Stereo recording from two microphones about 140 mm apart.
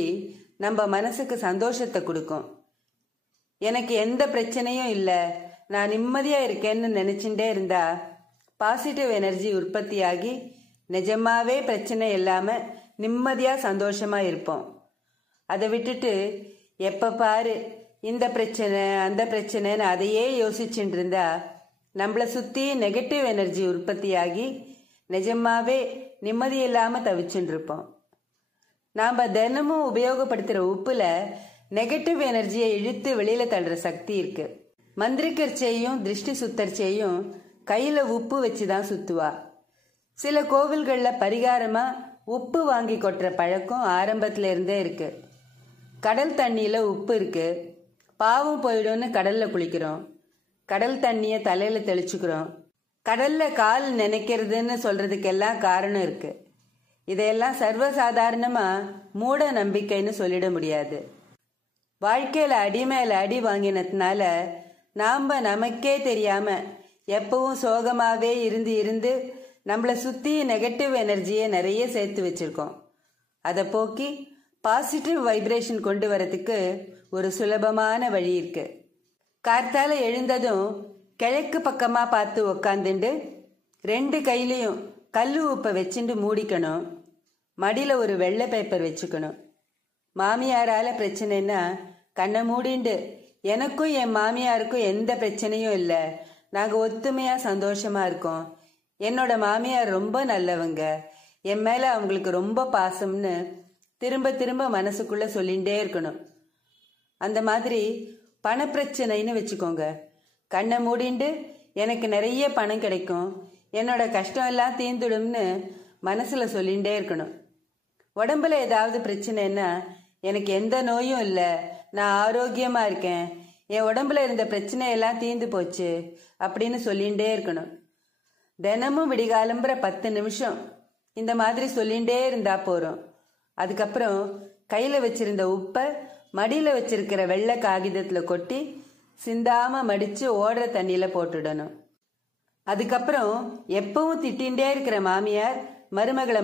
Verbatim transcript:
நம்ம மனசுக்கு சந்தோஷத்தை கொடுக்கும். எனக்கு எந்த பிரச்சனையும் இல்லை, நான் நிம்மதியா இருக்கேன்னு நினைச்சுட்டே இருந்தா பாசிட்டிவ் எனர்ஜி உற்பத்தியாகி நிஜமாவே பிரச்சனை இல்லாம நிம்மதியா சந்தோஷமா இருப்போம். அதை விட்டுட்டு எப்ப பாரு இந்த பிரச்சனை அந்த பிரச்சனைன்னு அதையே யோசிச்சுட்டு இருந்தா நம்மளை சுத்தி நெகட்டிவ் எனர்ஜி உற்பத்தியாகி நிஜமாவே நிம்மதி இல்லாம தவிச்சுட்டு இருப்போம். நாம தினமும் உபயோகப்படுத்துற உப்புல நெகட்டிவ் எனர்ஜியை இழுத்து வெளியில தள்ளுற சக்தி இருக்கு. மந்திரிக்கர்ச்சையும் திருஷ்டி சுத்தர்ச்சையும் கையில உப்பு வச்சுதான் சுத்துவா. சில கோவில்கள்ல பரிகாரமா உப்பு வாங்கி கொட்டுற பழக்கம் ஆரம்பத்துல இருந்தே இருக்கு. கடல் தண்ணியில உப்பு இருக்கு, பாவம் போயிடும்னு கடல்ல குளிக்கிறோம், கடல் தண்ணிய தலையில தெளிச்சுக்கிறோம், கடல்ல கால் நினைக்கிறதுன்னு சொல்றதுக்கெல்லாம் காரணம் இருக்கு. இதையெல்லாம் சர்வசாதாரணமா மூட நம்பிக்கைன்னு சொல்லிட முடியாது. வாழ்க்கையில அடி மேல அடி வாங்கினதுனால நாம நமக்கே தெரியாம எப்பவும் சோகமாவே இருந்து இருந்து நம்மளை சுத்தி நெகட்டிவ் எனர்ஜியை நிறைய சேர்த்து வச்சிருக்கோம். அதை போக்கி பாசிட்டிவ் வைப்ரேஷன் கொண்டு வரதுக்கு ஒரு சுலபமான வழி இருக்கு. கார்த்தால எழுந்ததும் கிழக்கு பக்கமா பார்த்து உக்காந்துண்டு ரெண்டு கையிலையும் கல்லு உப்பை வச்சுட்டு மூடிக்கணும். மடியில ஒரு வெள்ளை பேப்பர் வச்சுக்கணும். மாமியாரால பிரச்சனைன்னா கண்ணை மூடிண்டு எனக்கும் என் மாமியாருக்கும் எந்த பிரச்சனையும் இல்லை, நாங்க ஒத்துமையா சந்தோஷமா இருக்கோம், என்னோட மாமியார் ரொம்ப நல்லவங்க, என் மேல அவங்களுக்கு ரொம்ப பாசம்னு திரும்ப திரும்ப மனசுக்குள்ள சொல்லிண்டே இருக்கணும். அந்த மாதிரி பணப்பிரச்சனைன்னு வச்சுக்கோங்க. கண்ணை மூடிண்டு எனக்கு நிறைய பணம் கிடைக்கும், என்னோட கஷ்டம் எல்லாம் தீர்ந்துடும்னு மனசுல சொல்லிண்டே இருக்கணும். உடம்புல ஏதாவது பிரச்சனைன்னா எனக்கு எந்த நோயும் இல்லை, நான் ஆரோக்கியமா இருக்கேன், என் உடம்புல இருந்த பிரச்சனையெல்லாம் தீர்ந்து போச்சு அப்படின்னு சொல்லிண்டே இருக்கணும். தினமும் விடிகாலம்புற பத்து நிமிஷம் இந்த மாதிரி சொல்லிண்டே இருந்தா போறோம். அதுக்கப்புறம் கையில வச்சிருந்த உப்பை மடியில வச்சிருக்கிற வெள்ளை காகிதத்துல கொட்டி சிந்தாம மடிச்சு ஓடுற தண்ணியில போட்டுடணும். அதுக்கப்புறம் எப்பவும் திட்டின்டே இருக்கிற மாமியார் மருமகளை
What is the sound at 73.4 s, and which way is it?
A woman's voice, centre (ahead or behind).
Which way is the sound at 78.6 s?
15° right (ahead or behind).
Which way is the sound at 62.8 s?
10° right (ahead or behind).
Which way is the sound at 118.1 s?
Centre (ahead or behind).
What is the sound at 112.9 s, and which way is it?
A woman's voice, 15° right (ahead or behind).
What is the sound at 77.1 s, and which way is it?
Speech, centre (ahead or behind).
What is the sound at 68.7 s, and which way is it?
A woman's voice, 15° right (ahead or behind).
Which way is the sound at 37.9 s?
Centre (ahead or behind).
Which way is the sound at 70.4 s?
15° right (ahead or behind).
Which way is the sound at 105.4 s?
Centre (ahead or behind).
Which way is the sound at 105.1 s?
10° right (ahead or behind).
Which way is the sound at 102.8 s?
15° right (ahead or behind).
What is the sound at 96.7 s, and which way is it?
Speech, 5° left (ahead or behind).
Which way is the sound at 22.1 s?
5° left (ahead or behind).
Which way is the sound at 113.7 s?
Centre (ahead or behind).